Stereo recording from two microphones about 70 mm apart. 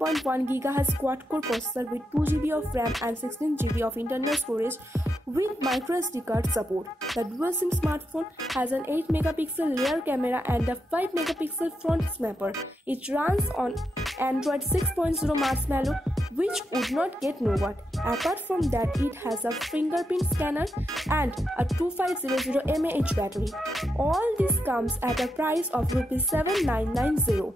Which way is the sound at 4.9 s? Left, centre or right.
Right.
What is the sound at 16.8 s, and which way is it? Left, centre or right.
Music, centre.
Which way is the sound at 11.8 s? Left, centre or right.
Centre.